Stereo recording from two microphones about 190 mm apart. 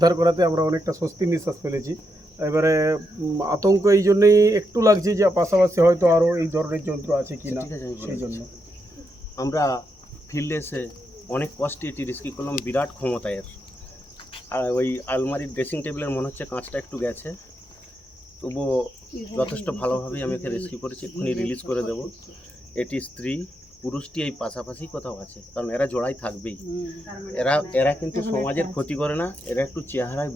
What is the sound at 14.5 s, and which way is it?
Speech, 10° left (ahead or behind).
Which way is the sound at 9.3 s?
15° left (ahead or behind).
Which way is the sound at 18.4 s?
10° left (ahead or behind).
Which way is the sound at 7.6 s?
15° left (ahead or behind).